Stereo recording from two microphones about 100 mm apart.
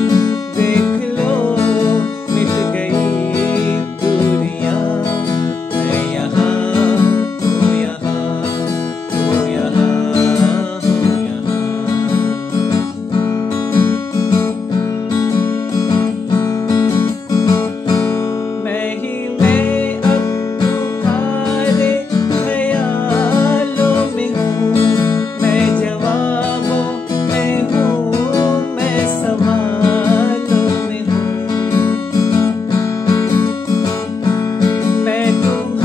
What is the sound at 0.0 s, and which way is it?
Music, 35° left (ahead or behind).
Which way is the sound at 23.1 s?
25° left (ahead or behind).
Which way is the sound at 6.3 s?
10° left (ahead or behind).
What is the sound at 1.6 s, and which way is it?
Music, 25° left (ahead or behind).